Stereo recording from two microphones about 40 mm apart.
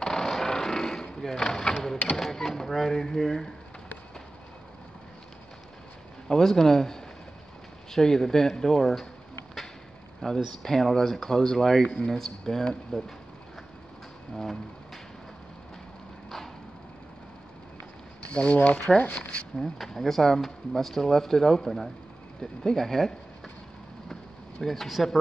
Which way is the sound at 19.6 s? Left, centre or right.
Centre.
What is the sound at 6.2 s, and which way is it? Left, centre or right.
Speech, centre.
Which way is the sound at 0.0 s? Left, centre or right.
Centre.